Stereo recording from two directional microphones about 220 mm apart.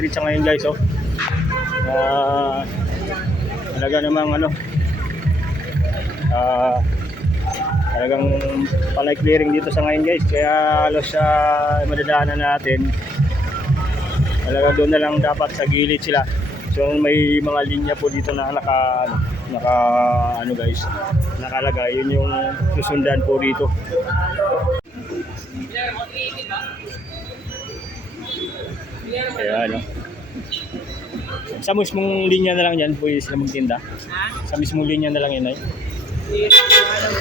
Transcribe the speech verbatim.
Pizza ngayon guys, oh. Uh, talaga namang ano, uh, talagang palay clearing dito sa ngayon guys, kaya halos sa uh, madadaanan natin talaga doon na lang dapat sa gilid sila. So may mga linya po dito na naka ano, naka ano guys, nakalagay, yun yung susundan po dito. Kaya ano, sa mismong linya na lang yan po sila magtinda. Sa mismong linya na lang yan ay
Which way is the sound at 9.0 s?
15° left (ahead or behind).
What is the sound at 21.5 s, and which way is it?
Speech, 15° left (ahead or behind).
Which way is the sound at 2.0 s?
10° left (ahead or behind).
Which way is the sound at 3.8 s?
10° left (ahead or behind).